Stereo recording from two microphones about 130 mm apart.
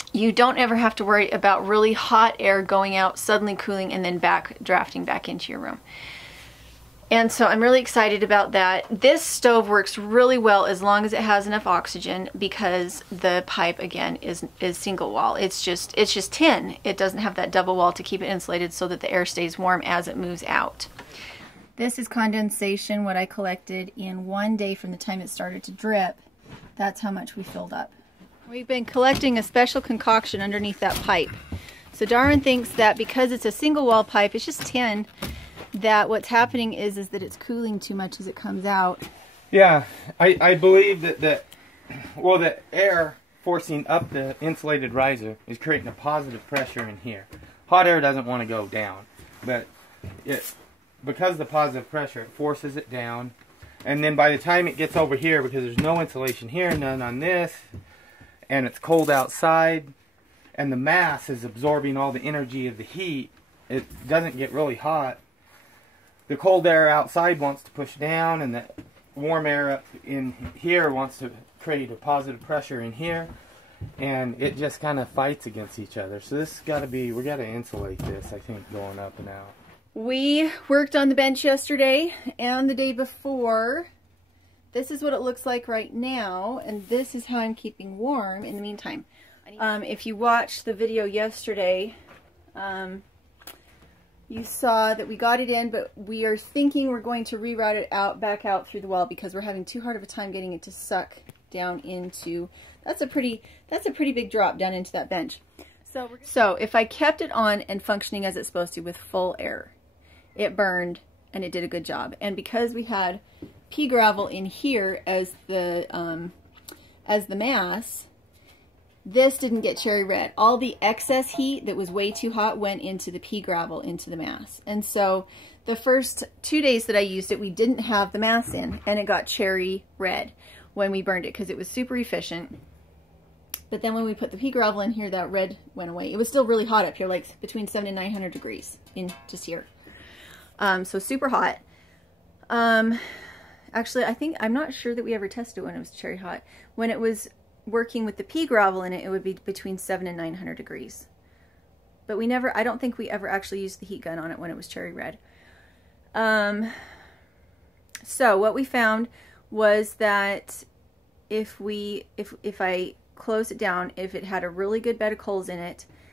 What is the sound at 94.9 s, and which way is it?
Speech, 20° left (ahead or behind).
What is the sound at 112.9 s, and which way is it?
A woman's voice, 35° left (ahead or behind).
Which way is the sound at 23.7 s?
20° right (ahead or behind).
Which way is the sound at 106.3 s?
5° left (ahead or behind).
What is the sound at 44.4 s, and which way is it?
Speech, 55° left (ahead or behind).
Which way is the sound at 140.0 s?
5° left (ahead or behind).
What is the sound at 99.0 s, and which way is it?
A woman's voice, 30° left (ahead or behind).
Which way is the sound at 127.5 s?
30° left (ahead or behind).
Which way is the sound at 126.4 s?
5° left (ahead or behind).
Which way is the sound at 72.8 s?
10° left (ahead or behind).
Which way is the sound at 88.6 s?
15° left (ahead or behind).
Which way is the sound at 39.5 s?
50° left (ahead or behind).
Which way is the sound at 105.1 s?
15° left (ahead or behind).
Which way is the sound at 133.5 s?
40° left (ahead or behind).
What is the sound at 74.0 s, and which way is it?
Speech, 25° left (ahead or behind).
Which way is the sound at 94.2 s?
15° left (ahead or behind).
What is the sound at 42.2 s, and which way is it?
Speech, 40° left (ahead or behind).